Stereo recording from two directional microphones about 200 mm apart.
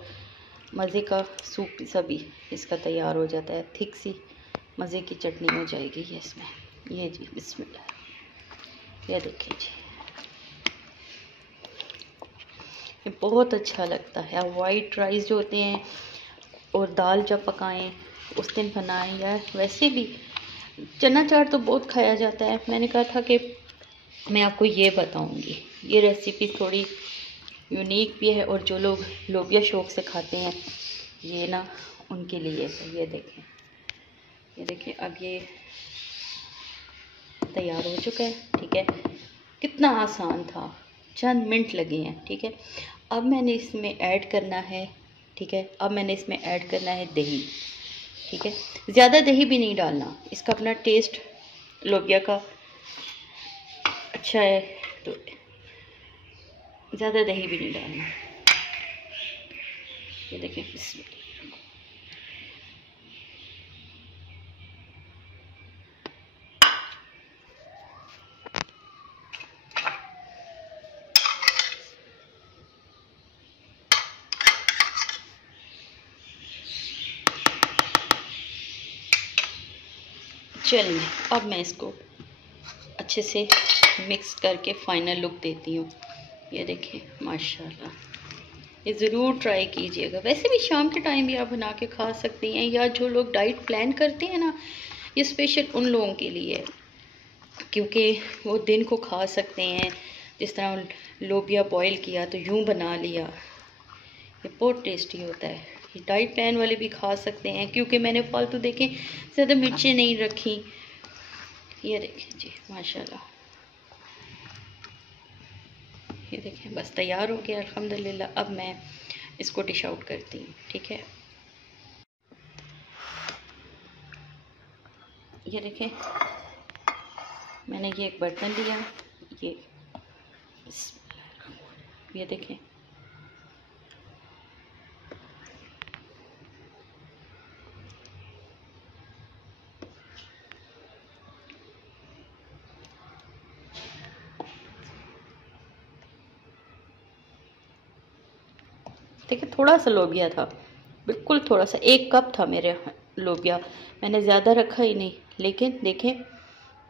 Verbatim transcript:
मज़े का सूप सा भी इसका तैयार हो जाता है। थिक सी मज़े की चटनी हो जाएगी ये इसमें। ये जी बिस्मिल्लाह, ये देखिए जी, ये बहुत अच्छा लगता है। आप वाइट राइस जो होते हैं और दाल जब पकाएं उस दिन बनाएं, या वैसे भी चना चाट तो बहुत खाया जाता है। मैंने कहा था कि मैं आपको ये बताऊंगी। ये रेसिपी थोड़ी यूनिक भी है और जो लोग लोबिया शौक से खाते हैं ये ना उनके लिए है। ये देखें, ये देखें, अब ये तैयार हो चुका है। ठीक है, कितना आसान था, चंद मिनट लगे हैं। ठीक है, अब मैंने इसमें ऐड करना है। ठीक है, अब मैंने इसमें ऐड करना है दही। ठीक है, ज़्यादा दही भी नहीं डालना, इसका अपना टेस्ट लोबिया का अच्छा है तो ज़्यादा दही भी नहीं डालना। ये देखिए चलिए, अब मैं इसको अच्छे से मिक्स करके फाइनल लुक देती हूँ। ये देखिए माशाल्लाह, ये ज़रूर ट्राई कीजिएगा। वैसे भी शाम के टाइम भी आप बना के खा सकते हैं, या जो लोग डाइट प्लान करते हैं ना, ये स्पेशल उन लोगों के लिए है, क्योंकि वो दिन को खा सकते हैं। जिस तरह लोबिया बॉयल किया तो यूँ बना लिया, ये बहुत टेस्टी होता है। ये डाइट प्लान वाले भी खा सकते हैं, क्योंकि मैंने फालतू देखें ज़्यादा मिर्चें नहीं रखी। ये देखें जी माशाल्लाह, ये देखें बस तैयार हो गया अल्हम्दुलिल्लाह। अब मैं इसको डिश आउट करती हूँ। ठीक है, ये देखें मैंने ये एक बर्तन लिया, ये ये देखें देखिए, थोड़ा सा लोबिया था, बिल्कुल थोड़ा सा, एक कप था मेरे लोबिया, मैंने ज़्यादा रखा ही नहीं। लेकिन देखें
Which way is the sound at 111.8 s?
5° right (ahead or behind).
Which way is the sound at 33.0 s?
20° right (ahead or behind).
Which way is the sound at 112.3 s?
5° right (ahead or behind).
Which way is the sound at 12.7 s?
20° right (ahead or behind).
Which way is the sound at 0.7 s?
20° right (ahead or behind).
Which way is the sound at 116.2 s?
5° right (ahead or behind).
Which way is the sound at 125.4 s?
25° right (ahead or behind).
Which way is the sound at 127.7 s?
20° right (ahead or behind).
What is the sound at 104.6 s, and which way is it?
Speech, 10° right (ahead or behind).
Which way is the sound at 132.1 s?
20° right (ahead or behind).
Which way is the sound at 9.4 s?
15° right (ahead or behind).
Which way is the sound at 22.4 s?
20° right (ahead or behind).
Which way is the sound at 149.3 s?
20° right (ahead or behind).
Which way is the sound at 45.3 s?
5° right (ahead or behind).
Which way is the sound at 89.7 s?
5° right (ahead or behind).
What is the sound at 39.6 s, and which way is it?
A woman's voice, centre (ahead or behind).